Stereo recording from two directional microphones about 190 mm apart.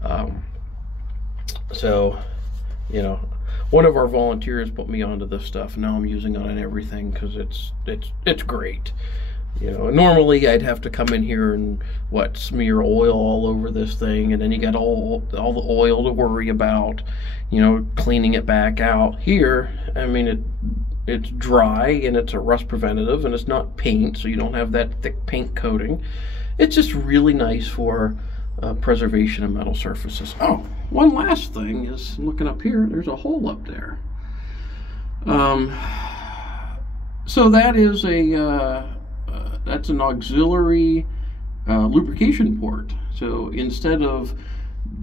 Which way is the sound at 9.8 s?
85° left.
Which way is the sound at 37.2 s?
25° left (ahead or behind).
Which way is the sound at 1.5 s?
80° left.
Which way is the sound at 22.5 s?
75° left (ahead or behind).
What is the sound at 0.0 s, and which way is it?
Roaring cats, 80° left.